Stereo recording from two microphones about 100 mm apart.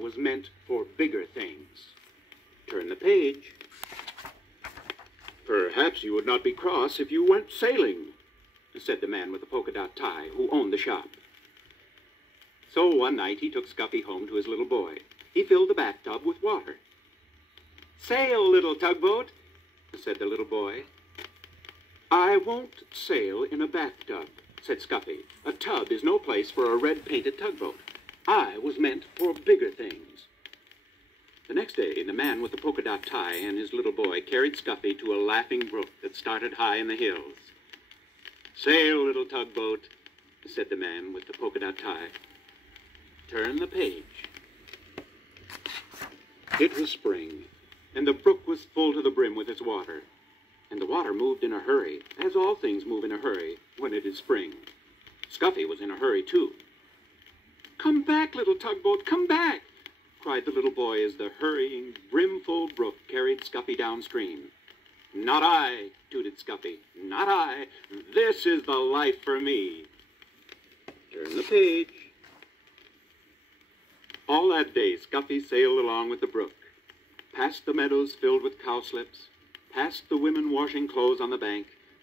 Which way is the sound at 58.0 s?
5° left (ahead or behind).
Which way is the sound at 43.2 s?
15° left (ahead or behind).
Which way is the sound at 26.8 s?
5° left (ahead or behind).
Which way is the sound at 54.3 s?
25° left (ahead or behind).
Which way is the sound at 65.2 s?
15° left (ahead or behind).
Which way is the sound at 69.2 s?
25° left (ahead or behind).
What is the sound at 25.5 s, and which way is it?
Speech, 60° left (ahead or behind).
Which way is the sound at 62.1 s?
20° left (ahead or behind).